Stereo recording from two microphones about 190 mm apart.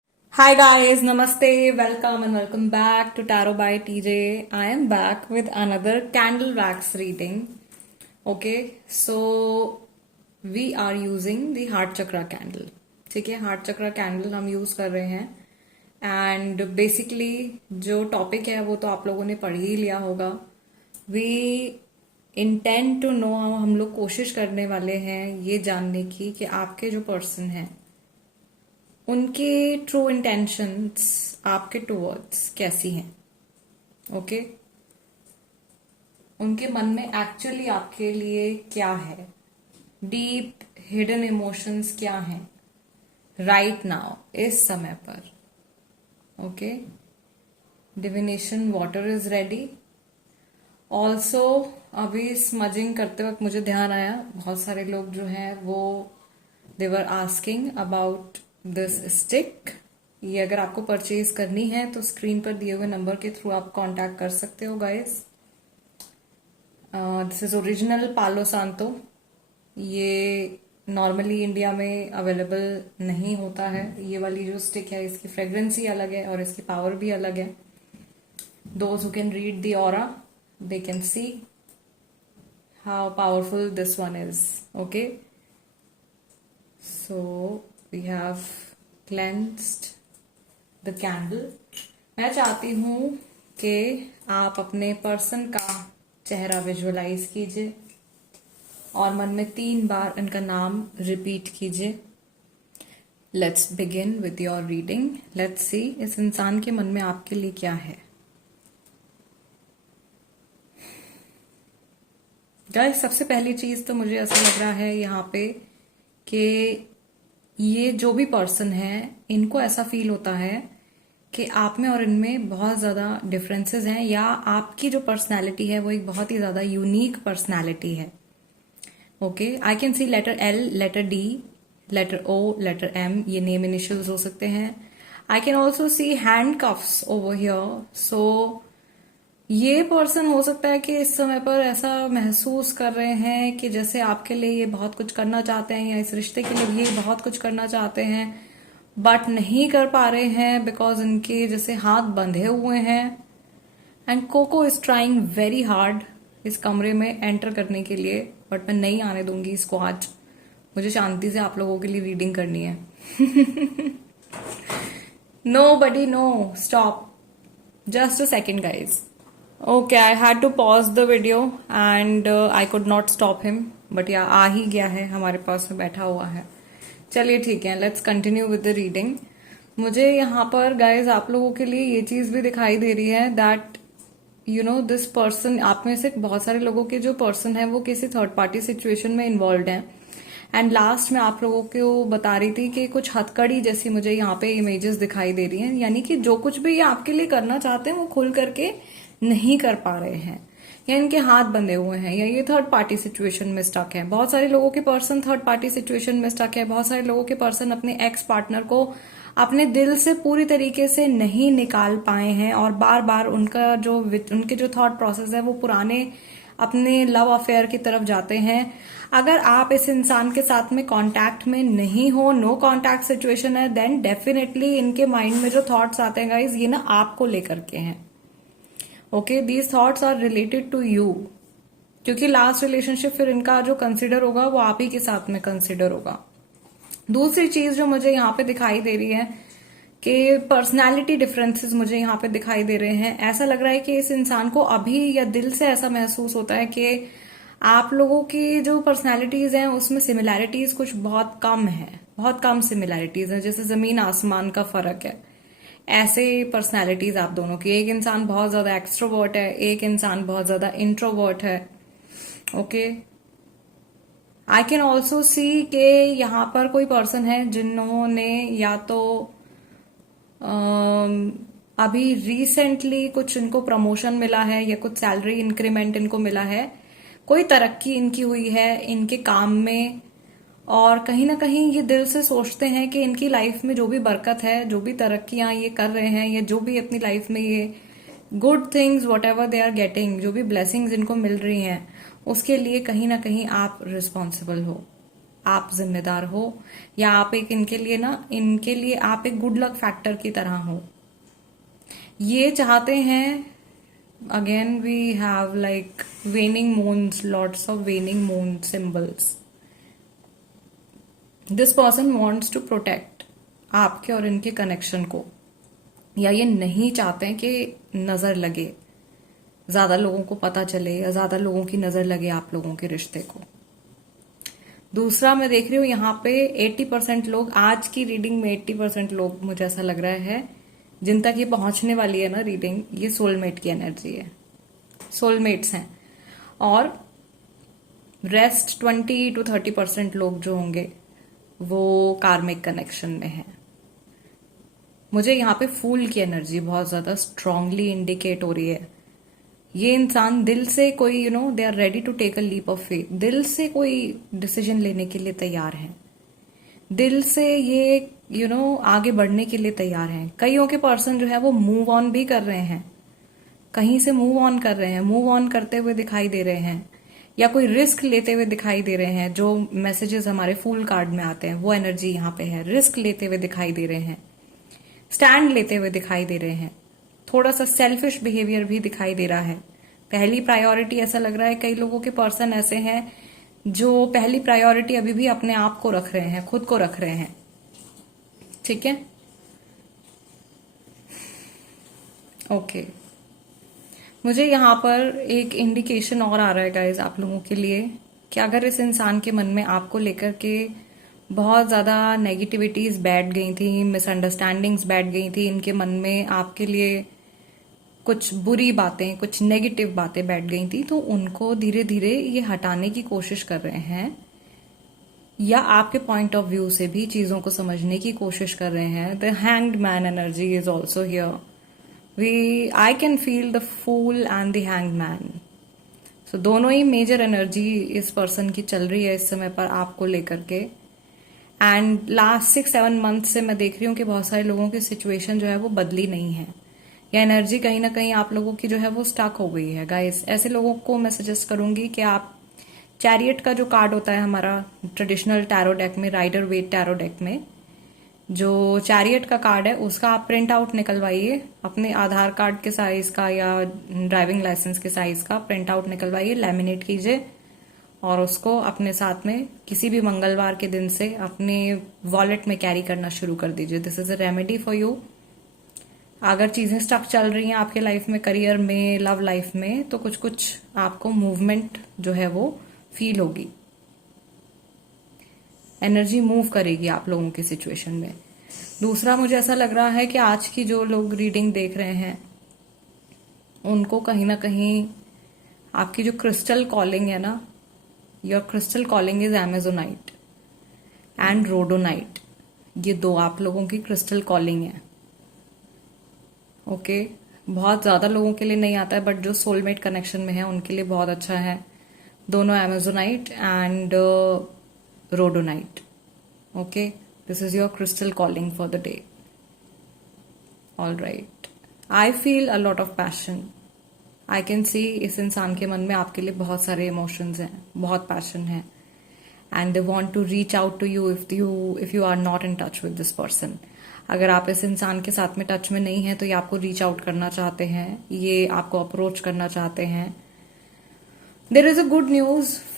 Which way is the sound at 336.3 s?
55° right (ahead or behind).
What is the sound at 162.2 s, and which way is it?
Speech, 55° right (ahead or behind).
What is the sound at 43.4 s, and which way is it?
Speech, 55° right (ahead or behind).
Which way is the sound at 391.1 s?
50° right (ahead or behind).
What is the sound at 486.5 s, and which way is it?
Speech, 50° right (ahead or behind).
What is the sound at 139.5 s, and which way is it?
A woman's voice, 55° right (ahead or behind).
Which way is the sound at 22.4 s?
45° right (ahead or behind).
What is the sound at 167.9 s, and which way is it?
A woman's voice, 50° right (ahead or behind).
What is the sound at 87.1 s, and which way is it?
A woman's voice, 45° right (ahead or behind).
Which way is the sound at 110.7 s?
55° right (ahead or behind).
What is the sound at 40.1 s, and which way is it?
A woman's voice, 55° right (ahead or behind).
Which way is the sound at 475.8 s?
50° right (ahead or behind).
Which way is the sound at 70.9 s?
55° right (ahead or behind).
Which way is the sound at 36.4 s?
55° right (ahead or behind).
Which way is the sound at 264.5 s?
50° right (ahead or behind).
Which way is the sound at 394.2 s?
50° right (ahead or behind).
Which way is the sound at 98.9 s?
55° right (ahead or behind).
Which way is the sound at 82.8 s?
55° right (ahead or behind).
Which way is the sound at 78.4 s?
55° right (ahead or behind).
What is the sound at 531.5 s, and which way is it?
A woman's voice, 50° right (ahead or behind).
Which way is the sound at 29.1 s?
50° right (ahead or behind).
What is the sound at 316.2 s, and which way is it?
Speech, 50° right (ahead or behind).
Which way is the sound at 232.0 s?
50° right (ahead or behind).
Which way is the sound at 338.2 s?
55° right (ahead or behind).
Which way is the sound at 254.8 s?
50° right (ahead or behind).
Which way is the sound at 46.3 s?
55° right (ahead or behind).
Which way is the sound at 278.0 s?
50° right (ahead or behind).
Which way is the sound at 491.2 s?
50° right (ahead or behind).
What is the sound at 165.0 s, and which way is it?
Speech, 55° right (ahead or behind).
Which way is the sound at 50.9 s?
55° right (ahead or behind).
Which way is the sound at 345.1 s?
50° right (ahead or behind).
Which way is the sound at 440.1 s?
50° right (ahead or behind).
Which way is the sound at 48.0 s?
55° right (ahead or behind).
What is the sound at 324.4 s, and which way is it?
Speech, 50° right (ahead or behind).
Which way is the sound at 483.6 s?
50° right (ahead or behind).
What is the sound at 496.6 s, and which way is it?
Speech, 50° right (ahead or behind).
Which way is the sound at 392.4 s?
50° right (ahead or behind).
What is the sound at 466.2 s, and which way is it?
A woman's voice, 50° right (ahead or behind).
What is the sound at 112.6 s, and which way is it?
A woman's voice, 55° right (ahead or behind).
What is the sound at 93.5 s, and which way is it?
A woman's voice, 50° right (ahead or behind).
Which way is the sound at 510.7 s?
50° right (ahead or behind).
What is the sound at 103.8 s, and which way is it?
A woman's voice, 45° right (ahead or behind).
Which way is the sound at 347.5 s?
50° right (ahead or behind).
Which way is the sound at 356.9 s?
50° right (ahead or behind).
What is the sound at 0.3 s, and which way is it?
A woman's voice, 15° right (ahead or behind).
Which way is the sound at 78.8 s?
55° right (ahead or behind).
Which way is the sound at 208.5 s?
50° right (ahead or behind).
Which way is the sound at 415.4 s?
50° right (ahead or behind).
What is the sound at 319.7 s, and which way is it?
Speech, 50° right (ahead or behind).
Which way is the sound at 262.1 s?
50° right (ahead or behind).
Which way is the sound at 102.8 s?
40° right (ahead or behind).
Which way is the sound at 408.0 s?
50° right (ahead or behind).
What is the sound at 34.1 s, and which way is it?
Speech, 50° right (ahead or behind).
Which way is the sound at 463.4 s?
50° right (ahead or behind).